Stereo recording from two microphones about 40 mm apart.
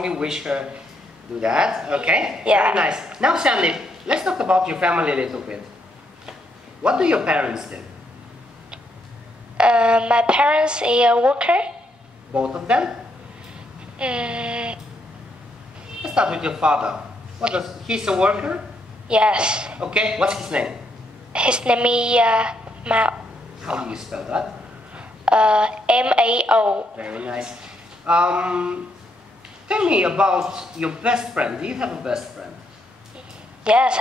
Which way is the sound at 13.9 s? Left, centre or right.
Right.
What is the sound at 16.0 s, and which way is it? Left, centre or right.
Speech, right.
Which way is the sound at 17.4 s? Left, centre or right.
Right.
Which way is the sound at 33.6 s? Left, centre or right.
Right.